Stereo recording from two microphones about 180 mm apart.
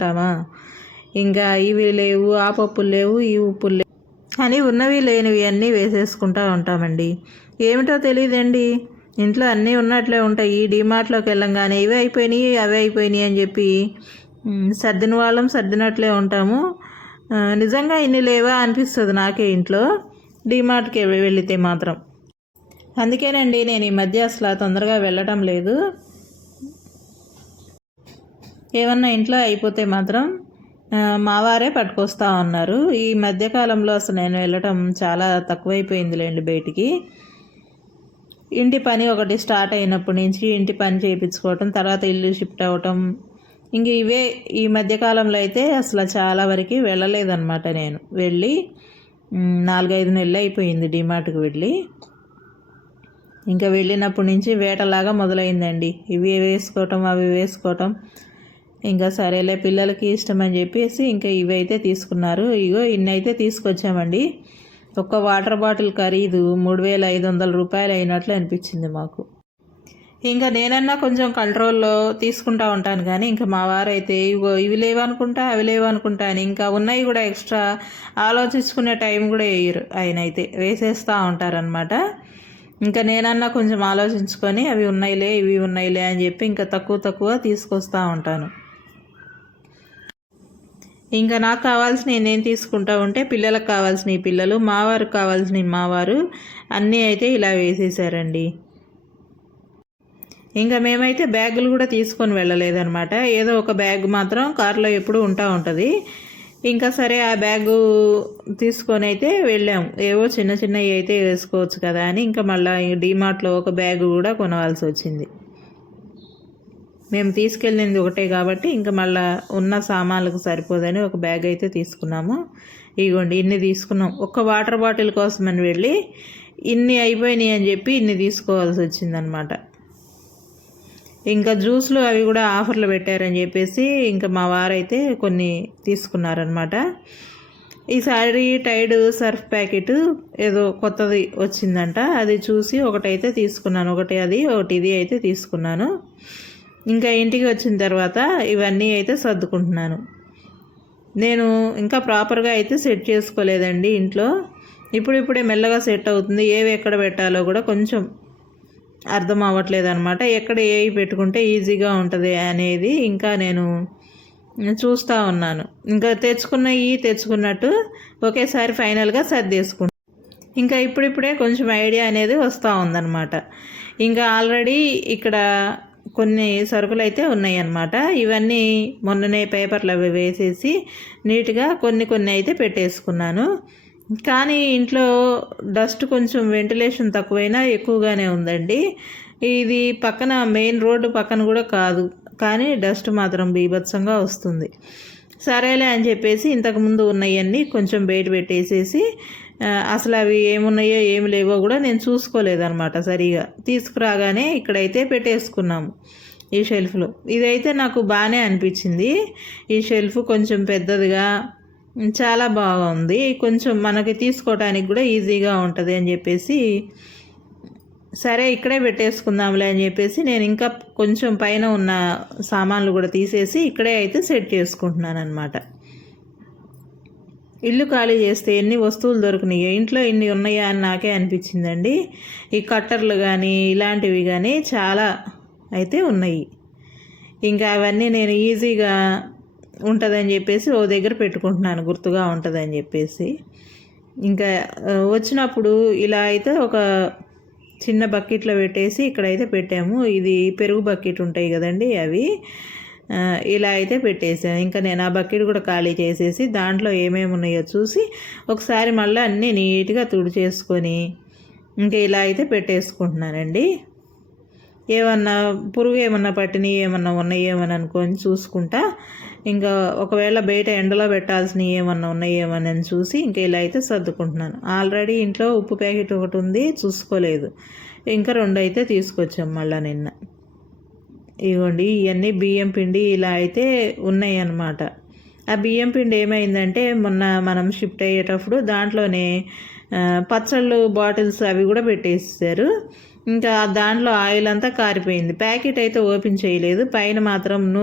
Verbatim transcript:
కష్టమా, ఇంకా ఇవి లేవు, ఆ పప్పులు లేవు, ఈ ఉప్పులు లేవు అని ఉన్నవి లేనివి అన్నీ వేసేసుకుంటూ ఉంటామండి. ఏమిటో తెలియదండి, ఇంట్లో అన్నీ ఉన్నట్లే ఉంటాయి. డీమార్ట్లోకి వెళ్ళంగానే ఇవి అయిపోయినాయి అవి అయిపోయినాయి అని చెప్పి సర్దిన వాళ్ళం సర్దినట్లే ఉంటాము. నిజంగా ఇన్ని లేవా అనిపిస్తుంది నాకే ఇంట్లో డీమార్ట్కి వెళితే మాత్రం. అందుకేనండి నేను ఈ మధ్య అసలు తొందరగా వెళ్ళటం లేదు. ఏమన్నా ఇంట్లో అయిపోతే మాత్రం మా వారే పట్టుకొస్తా ఉన్నారు. ఈ మధ్యకాలంలో అసలు నేను వెళ్ళటం చాలా తక్కువైపోయిందిలేండి బయటికి. ఇంటి పని ఒకటి స్టార్ట్ అయినప్పటి నుంచి ఇంటి పని చేయించుకోవటం, తర్వాత ఇల్లు షిఫ్ట్ అవ్వటం, ఇంక ఇవే ఈ మధ్యకాలంలో అయితే అసలు చాలా వరకు వెళ్ళలేదన్నమాట. నేను వెళ్ళి నాలుగైదు నెలలు అయిపోయింది డీమార్ట్కి వెళ్ళి. ఇంకా వెళ్ళినప్పటి నుంచి వేటలాగా మొదలైందండి. ఇవి వేసుకోవటం అవి వేసుకోవటం. ఇంకా సరేలే పిల్లలకి ఇష్టం అని చెప్పేసి ఇంకా ఇవి అయితే తీసుకున్నారు. ఇగో ఇన్ని అయితే తీసుకొచ్చామండి. ఒక్క వాటర్ బాటిల్ ఖరీదు మూడు వేల ఐదు వందల రూపాయలు అయినట్లు అనిపించింది మాకు. ఇంకా నేనన్నా కొంచెం కంట్రోల్లో తీసుకుంటా ఉంటాను, కానీ ఇంకా మా వారైతే ఇగో ఇవి లేవనుకుంటా అవి లేవనుకుంటా అని ఇంకా ఉన్నాయి కూడా ఎక్స్ట్రా ఆలోచించుకునే టైం కూడా వేయరు. ఆయన అయితే వేసేస్తూ ఉంటారనమాట. ఇంకా నేనన్నా కొంచెం ఆలోచించుకొని అవి ఉన్నాయిలే ఇవి ఉన్నాయిలే అని చెప్పి ఇంకా తక్కువ తక్కువ తీసుకొస్తూ ఉంటాను. ఇంకా నాకు కావాల్సినవి నేను తీసుకుంటూ ఉంటే పిల్లలకు కావాల్సినవి పిల్లలు, మావారికి కావాల్సినవి మావారు అన్నీ అయితే ఇలా వేసేసారండి. ఇంకా మేమైతే బ్యాగులు కూడా తీసుకొని వెళ్ళలేదన్నమాట. ఏదో ఒక బ్యాగ్ మాత్రం కారులో ఎప్పుడు ఉంటా ఉంటుంది. ఇంకా సరే ఆ బ్యాగు తీసుకొని అయితే వెళ్ళాము. ఏవో చిన్న చిన్నవి అయితే వేసుకోవచ్చు కదా అని ఇంకా మళ్ళీ డీమార్ట్లో ఒక బ్యాగు కూడా కొనవలసి వచ్చింది. మేము తీసుకెళ్ళింది ఒకటే కాబట్టి ఇంకా మళ్ళీ ఉన్న సామాన్లకు సరిపోదని ఒక బ్యాగ్ అయితే తీసుకున్నాము. ఇగోండి ఇన్ని తీసుకున్నాం. ఒక్క వాటర్ బాటిల్ కోసమని వెళ్ళి ఇన్ని అయిపోయినాయి అని చెప్పి ఇన్ని తీసుకోవాల్సి వచ్చిందనమాట. ఇంకా జ్యూస్లు అవి కూడా ఆఫర్లు పెట్టారని చెప్పేసి ఇంకా మా వారైతే కొన్ని తీసుకున్నారనమాట. ఈసారి టైడ్ సర్ఫ్ ప్యాకెట్ ఏదో కొత్తది వచ్చిందంట, అది చూసి ఒకటైతే తీసుకున్నాను. ఒకటి అది ఒకటి ఇది అయితే తీసుకున్నాను. ఇంకా ఇంటికి వచ్చిన తర్వాత ఇవన్నీ అయితే సర్దుకుంటున్నాను. నేను ఇంకా ప్రాపర్గా అయితే సెట్ చేసుకోలేదండి ఇంట్లో. ఇప్పుడిప్పుడే మెల్లగా సెట్ అవుతుంది. ఏవి ఎక్కడ పెట్టాలో కూడా కొంచెం అర్థం అవ్వట్లేదు అనమాట. ఎక్కడ ఏవి పెట్టుకుంటే ఈజీగా ఉంటుంది అనేది ఇంకా నేను చూస్తూ ఉన్నాను. ఇంకా తెచ్చుకున్నవి తెచ్చుకున్నట్టు ఒకేసారి ఫైనల్గా సర్దేసుకుంటాను. ఇంకా ఇప్పుడిప్పుడే కొంచెం ఐడియా అనేది వస్తూ ఉందన్నమాట. ఇంకా ఆల్రెడీ ఇక్కడ కొన్ని సరుకులు అయితే ఉన్నాయి అన్నమాట. ఇవన్నీ మొన్ననే పేపర్లు అవి వేసేసి నీట్గా కొన్ని కొన్ని అయితే పెట్టేసుకున్నాను. కానీ ఇంట్లో డస్ట్ కొంచెం వెంటిలేషన్ తక్కువైనా ఎక్కువగానే ఉందండి. ఇది పక్కన మెయిన్ రోడ్డు పక్కన కూడా కాదు, కానీ డస్ట్ మాత్రం బీభత్సంగా వస్తుంది. సరేలే అని చెప్పేసి ఇంతకుముందు ఉన్నాయన్నీ కొంచెం బయట పెట్టేసేసి అసలు అవి ఏమున్నాయో ఏమి లేవో కూడా నేను చూసుకోలేదన్నమాట సరిగా. తీసుకురాగానే ఇక్కడైతే పెట్టేసుకున్నాము ఈ షెల్ఫ్లో. ఇదైతే నాకు బాగానే అనిపించింది. ఈ షెల్ఫ్ కొంచెం పెద్దదిగా చాలా బాగుంది. కొంచెం మనకి తీసుకోవడానికి కూడా ఈజీగా ఉంటుంది అని చెప్పేసి సరే ఇక్కడే పెట్టేసుకుందాంలే అని చెప్పేసి నేను ఇంకా కొంచెం పైన ఉన్న సామాన్లు కూడా తీసేసి ఇక్కడే అయితే సెట్ చేసుకుంటున్నాను అనమాట. ఇల్లు ఖాళీ చేస్తే ఎన్ని వస్తువులు దొరికినాయి, ఇంట్లో ఇన్ని ఉన్నాయా అని నాకే అనిపించిందండి. ఈ కట్టర్లు కానీ ఇలాంటివి కానీ చాలా అయితే ఉన్నాయి. ఇంకా అవన్నీ నేను ఈజీగా ఉంటుందని చెప్పేసి ఓ దగ్గర పెట్టుకుంటున్నాను, గుర్తుగా ఉంటుందని చెప్పేసి. ఇంకా వచ్చినప్పుడు ఇలా అయితే ఒక చిన్న బకెట్లో పెట్టేసి ఇక్కడైతే పెట్టాము. ఇది పెరుగు బకెట్ ఉంటాయి కదండి, అవి ఇలా అయితే పెట్టేసాను. ఇంకా నేను ఆ బకెట్ కూడా ఖాళీ చేసేసి దాంట్లో ఏమేమి ఉన్నాయో చూసి ఒకసారి మళ్ళీ అన్నీ నీట్గా తుడిచేసుకొని ఇంకా ఇలా అయితే పెట్టేసుకుంటున్నానండి. ఏమన్నా పురుగు ఏమన్నా పట్టినవి ఏమన్నా ఉన్నాయేమని అనుకొని చూసుకుంటా, ఇంకా ఒకవేళ బయట ఎండలో పెట్టాల్సినవి ఏమన్నా ఉన్నాయేమని చూసి ఇంకా ఇలా అయితే సర్దుకుంటున్నాను. ఆల్రెడీ ఇంట్లో ఉప్పు ప్యాకెట్ ఒకటి ఉంది, చూసుకోలేదు. ఇంకా రెండు అయితే తీసుకొచ్చాం మళ్ళీ నిన్న. ఇవ్వండి ఇవన్నీ బియ్యం పిండి ఇలా అయితే ఉన్నాయి అన్నమాట. ఆ బియ్యం పిండి ఏమైందంటే మొన్న మనం షిఫ్ట్ అయ్యేటప్పుడు దాంట్లోనే పచ్చళ్ళు బాటిల్స్ అవి కూడా పెట్టేసారు. ఇంకా దాంట్లో ఆయిల్ అంతా కారిపోయింది. ప్యాకెట్ అయితే ఓపెన్ చేయలేదు, పైన మాత్రం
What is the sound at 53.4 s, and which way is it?
Speech, 15° left (ahead or behind).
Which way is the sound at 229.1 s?
10° left (ahead or behind).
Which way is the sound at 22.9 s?
15° left (ahead or behind).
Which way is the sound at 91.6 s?
5° left (ahead or behind).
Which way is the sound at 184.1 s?
10° left (ahead or behind).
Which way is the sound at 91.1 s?
10° left (ahead or behind).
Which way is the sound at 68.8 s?
15° left (ahead or behind).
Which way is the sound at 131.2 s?
10° left (ahead or behind).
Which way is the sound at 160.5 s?
5° left (ahead or behind).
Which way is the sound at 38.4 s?
15° left (ahead or behind).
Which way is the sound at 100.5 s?
10° left (ahead or behind).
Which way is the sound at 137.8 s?
10° left (ahead or behind).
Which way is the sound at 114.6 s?
10° left (ahead or behind).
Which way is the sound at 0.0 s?
15° left (ahead or behind).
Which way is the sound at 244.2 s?
10° left (ahead or behind).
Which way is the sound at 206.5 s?
5° left (ahead or behind).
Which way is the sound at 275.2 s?
10° left (ahead or behind).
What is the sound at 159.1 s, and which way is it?
Speech, 10° left (ahead or behind).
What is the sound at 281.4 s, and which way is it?
A woman's voice, 10° left (ahead or behind).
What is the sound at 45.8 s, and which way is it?
Speech, 15° left (ahead or behind).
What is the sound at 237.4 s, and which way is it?
Speech, 10° left (ahead or behind).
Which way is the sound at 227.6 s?
10° left (ahead or behind).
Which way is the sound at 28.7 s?
15° left (ahead or behind).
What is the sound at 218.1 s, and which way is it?
Speech, 10° left (ahead or behind).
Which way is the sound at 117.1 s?
10° left (ahead or behind).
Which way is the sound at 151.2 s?
10° left (ahead or behind).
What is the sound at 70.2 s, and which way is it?
Speech, 20° left (ahead or behind).